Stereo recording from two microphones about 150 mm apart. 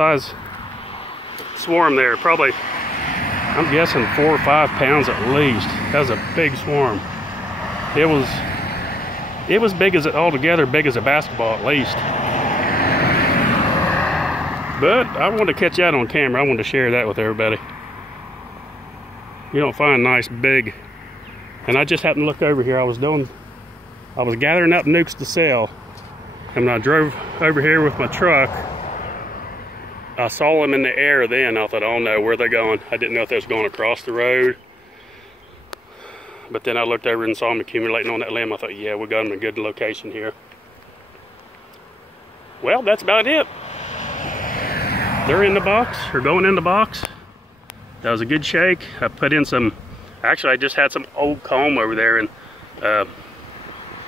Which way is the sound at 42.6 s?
5° left (ahead or behind).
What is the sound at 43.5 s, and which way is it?
Vehicle, 50° left (ahead or behind).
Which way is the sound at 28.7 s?
55° left (ahead or behind).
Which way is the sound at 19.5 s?
5° right (ahead or behind).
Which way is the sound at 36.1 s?
5° left (ahead or behind).